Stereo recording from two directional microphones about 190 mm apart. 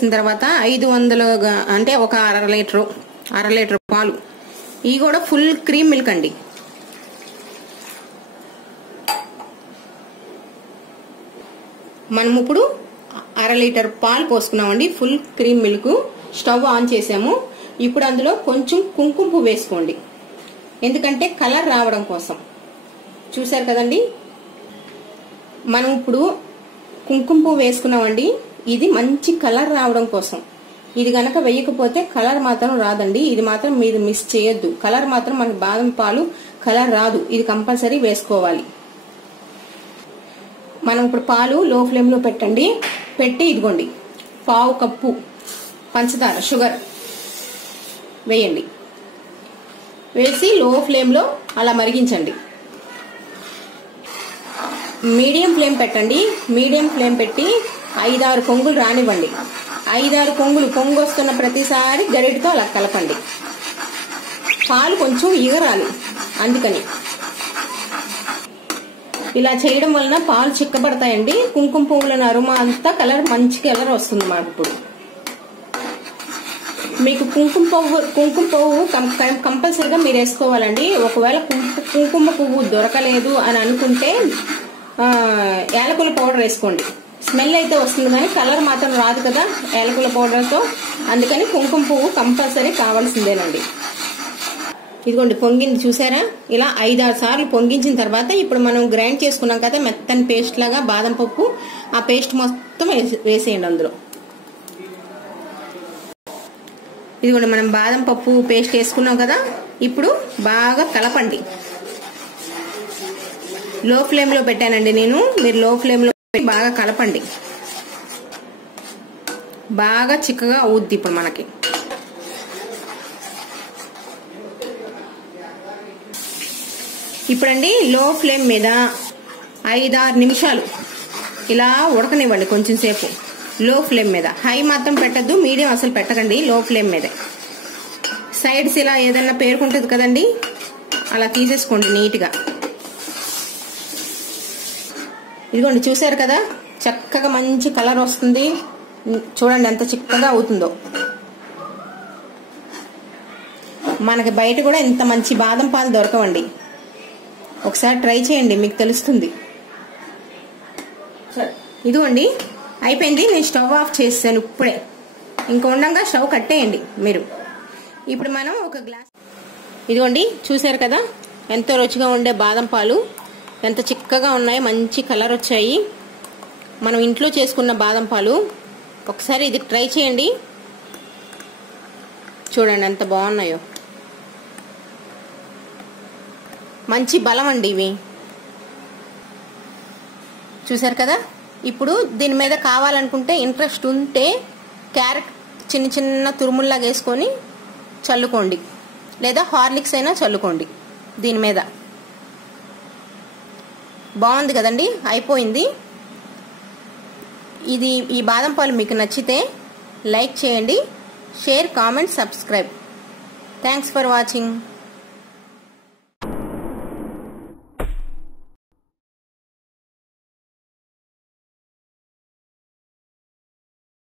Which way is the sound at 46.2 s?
30° right (ahead or behind).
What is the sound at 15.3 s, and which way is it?
A woman's voice, 30° right (ahead or behind).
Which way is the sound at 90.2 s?
35° right (ahead or behind).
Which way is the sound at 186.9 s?
20° right (ahead or behind).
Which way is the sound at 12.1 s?
40° right (ahead or behind).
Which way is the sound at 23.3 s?
30° right (ahead or behind).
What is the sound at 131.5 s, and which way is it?
Speech, 45° right (ahead or behind).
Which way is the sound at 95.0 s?
35° right (ahead or behind).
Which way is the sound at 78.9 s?
30° right (ahead or behind).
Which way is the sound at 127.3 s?
40° right (ahead or behind).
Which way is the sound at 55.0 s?
25° right (ahead or behind).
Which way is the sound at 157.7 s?
40° right (ahead or behind).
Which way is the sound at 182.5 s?
25° right (ahead or behind).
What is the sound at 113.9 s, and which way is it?
Speech, 45° right (ahead or behind).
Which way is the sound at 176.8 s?
30° right (ahead or behind).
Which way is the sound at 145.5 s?
40° right (ahead or behind).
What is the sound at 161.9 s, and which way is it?
A woman's voice, 50° right (ahead or behind).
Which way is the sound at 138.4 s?
50° right (ahead or behind).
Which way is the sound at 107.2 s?
50° right (ahead or behind).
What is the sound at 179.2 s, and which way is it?
A woman's voice, 30° right (ahead or behind).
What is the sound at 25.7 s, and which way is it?
A woman's voice, 30° right (ahead or behind).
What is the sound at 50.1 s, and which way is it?
A woman's voice, 30° right (ahead or behind).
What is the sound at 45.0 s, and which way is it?
A woman's voice, 30° right (ahead or behind).